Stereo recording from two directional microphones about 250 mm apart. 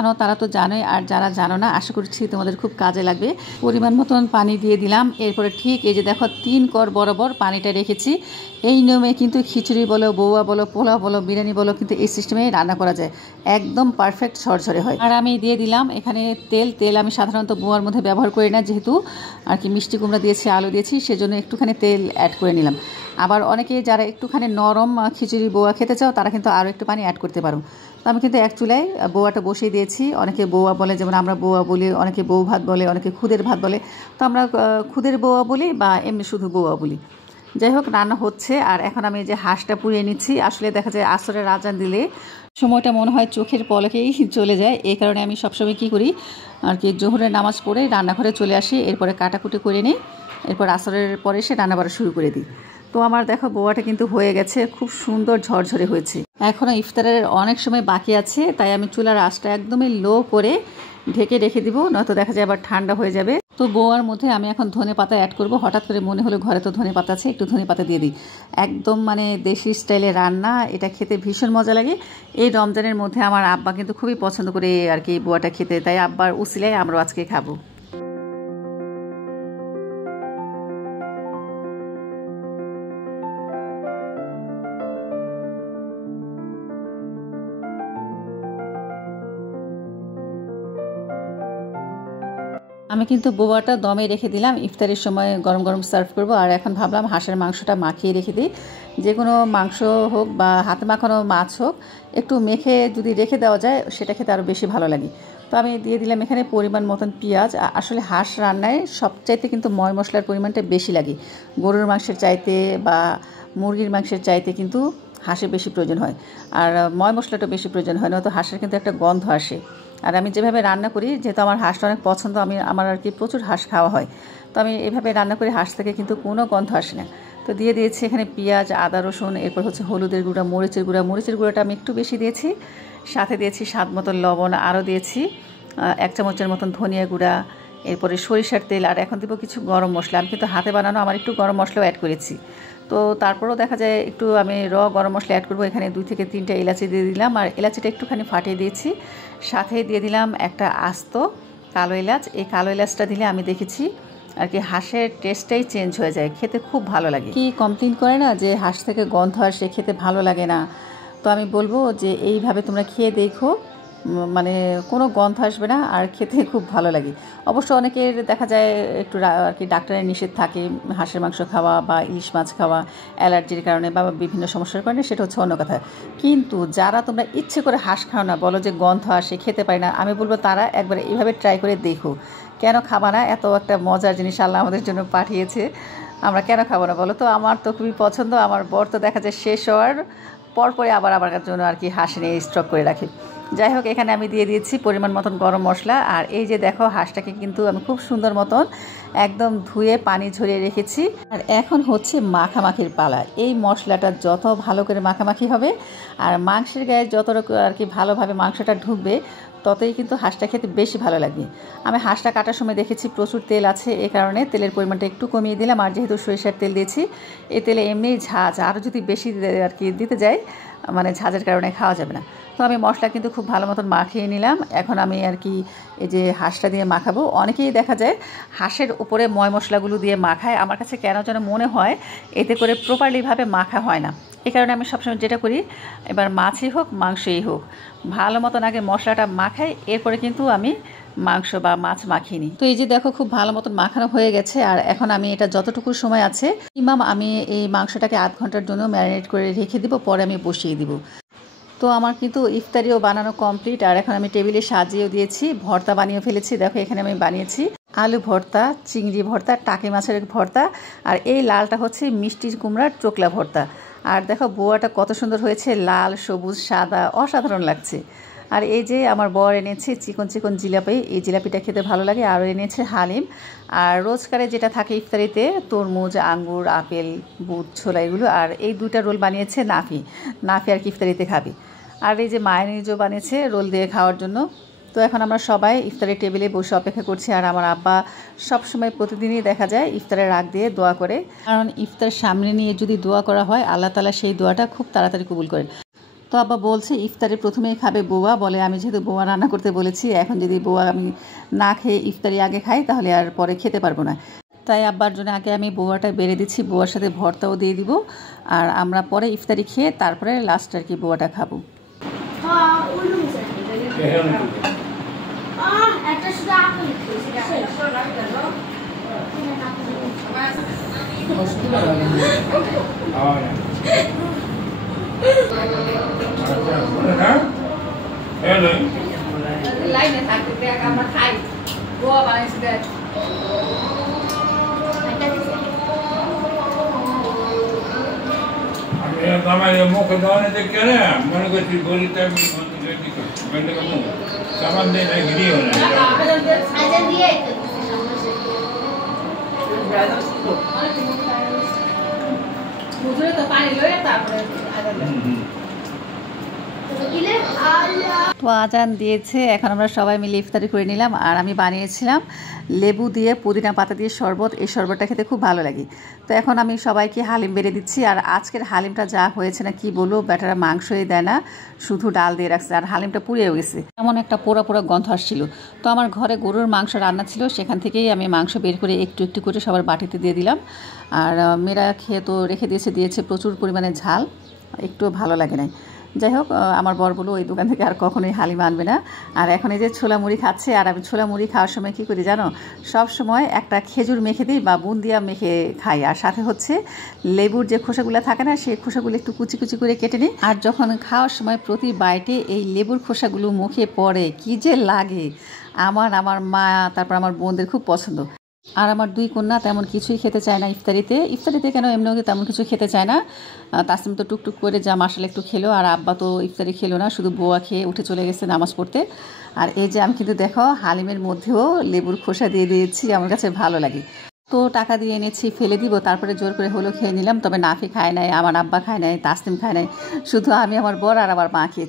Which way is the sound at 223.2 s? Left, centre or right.
Centre.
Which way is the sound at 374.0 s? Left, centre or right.
Left.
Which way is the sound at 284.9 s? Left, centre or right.
Centre.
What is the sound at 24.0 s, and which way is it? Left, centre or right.
Speech, centre.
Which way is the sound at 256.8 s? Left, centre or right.
Left.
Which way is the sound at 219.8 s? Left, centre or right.
Left.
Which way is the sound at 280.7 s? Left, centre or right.
Left.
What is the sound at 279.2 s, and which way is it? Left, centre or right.
A woman's voice, left.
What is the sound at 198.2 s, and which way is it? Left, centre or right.
Speech, centre.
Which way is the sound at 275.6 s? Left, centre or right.
Centre.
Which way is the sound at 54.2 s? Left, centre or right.
Left.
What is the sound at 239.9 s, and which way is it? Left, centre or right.
A woman's voice, centre.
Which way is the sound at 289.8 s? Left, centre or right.
Centre.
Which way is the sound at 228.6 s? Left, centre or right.
Left.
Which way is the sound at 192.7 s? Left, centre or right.
Left.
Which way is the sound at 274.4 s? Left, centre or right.
Left.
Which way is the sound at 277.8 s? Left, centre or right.
Centre.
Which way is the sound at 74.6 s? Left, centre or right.
Left.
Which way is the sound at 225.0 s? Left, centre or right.
Left.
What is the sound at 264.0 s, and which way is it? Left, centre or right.
Speech, centre.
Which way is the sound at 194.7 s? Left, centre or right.
Centre.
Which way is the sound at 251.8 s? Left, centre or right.
Centre.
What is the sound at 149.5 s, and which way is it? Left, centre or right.
A woman's voice, centre.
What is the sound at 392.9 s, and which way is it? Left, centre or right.
Speech, centre.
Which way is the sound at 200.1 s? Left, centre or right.
Left.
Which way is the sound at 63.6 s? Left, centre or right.
Left.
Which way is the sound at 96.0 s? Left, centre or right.
Centre.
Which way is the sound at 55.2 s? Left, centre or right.
Centre.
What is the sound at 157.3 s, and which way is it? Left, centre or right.
A woman's voice, left.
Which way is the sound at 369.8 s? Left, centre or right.
Centre.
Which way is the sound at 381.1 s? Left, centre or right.
Centre.